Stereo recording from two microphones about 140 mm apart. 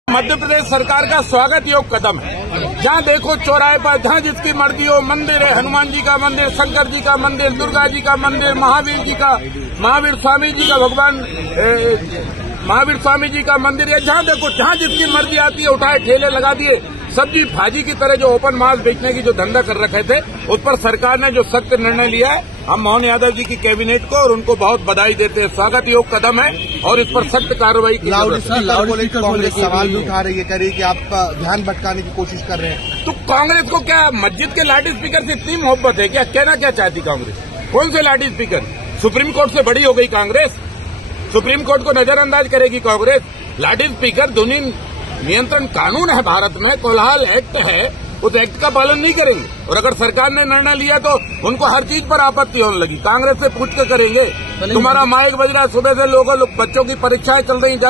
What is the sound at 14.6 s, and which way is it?
A man's voice, 15° right (ahead or behind).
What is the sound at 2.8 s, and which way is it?
Speech, 40° right (ahead or behind).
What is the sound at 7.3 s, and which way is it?
Speech, 35° right (ahead or behind).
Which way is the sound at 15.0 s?
35° right (ahead or behind).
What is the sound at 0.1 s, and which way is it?
Speech, 50° right (ahead or behind).